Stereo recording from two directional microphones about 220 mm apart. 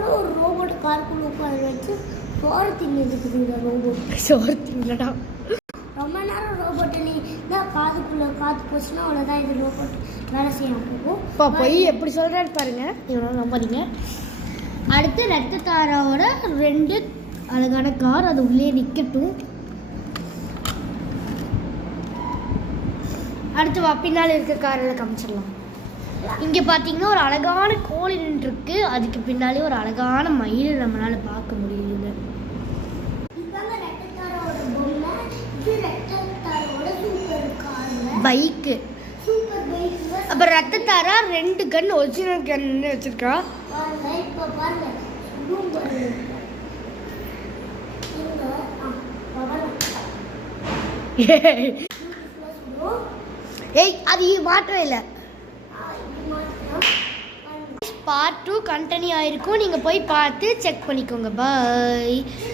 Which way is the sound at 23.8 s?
Centre (ahead or behind).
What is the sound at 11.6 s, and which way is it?
A woman's voice, 15° left (ahead or behind).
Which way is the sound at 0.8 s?
30° left (ahead or behind).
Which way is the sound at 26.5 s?
Centre (ahead or behind).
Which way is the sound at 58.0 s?
Centre (ahead or behind).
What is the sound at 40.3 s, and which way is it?
A woman's voice, 5° left (ahead or behind).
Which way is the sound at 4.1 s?
10° left (ahead or behind).